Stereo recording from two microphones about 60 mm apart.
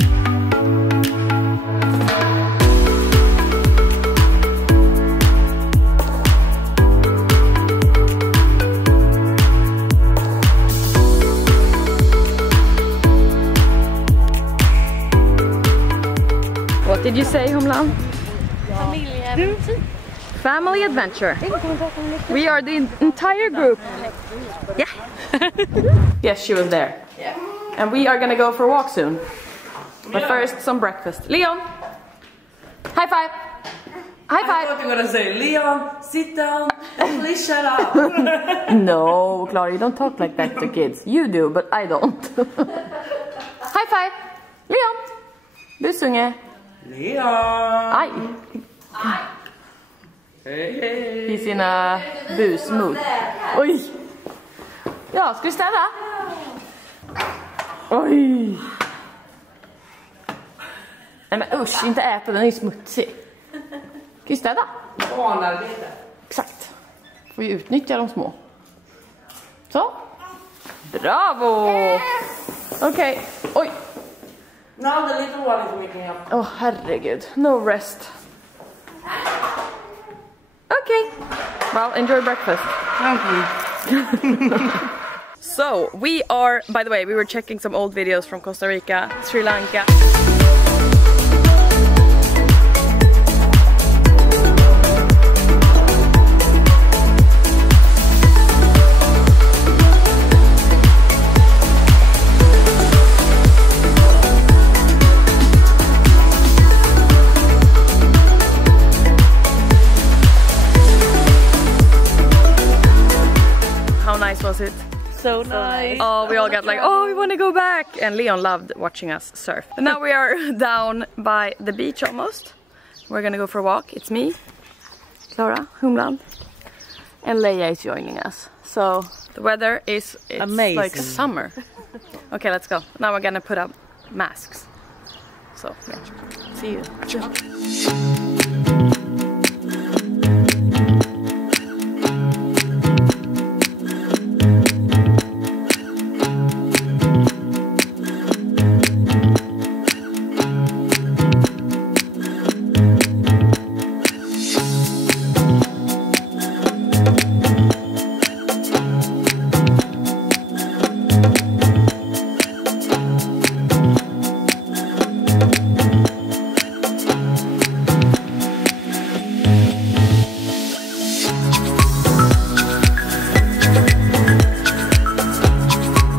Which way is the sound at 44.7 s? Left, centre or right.
Right.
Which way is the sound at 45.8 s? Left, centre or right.
Right.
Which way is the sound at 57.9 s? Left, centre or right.
Right.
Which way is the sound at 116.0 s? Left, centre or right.
Centre.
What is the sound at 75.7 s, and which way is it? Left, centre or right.
A woman's voice, left.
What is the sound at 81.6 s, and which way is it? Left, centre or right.
Speech, centre.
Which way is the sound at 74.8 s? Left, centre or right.
Left.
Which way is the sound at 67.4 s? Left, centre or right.
Right.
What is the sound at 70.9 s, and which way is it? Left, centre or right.
Speech, right.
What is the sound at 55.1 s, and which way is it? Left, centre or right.
A woman's voice, right.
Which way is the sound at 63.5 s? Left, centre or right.
Right.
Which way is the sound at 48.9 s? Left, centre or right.
Centre.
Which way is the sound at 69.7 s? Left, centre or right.
Right.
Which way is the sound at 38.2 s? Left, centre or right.
Left.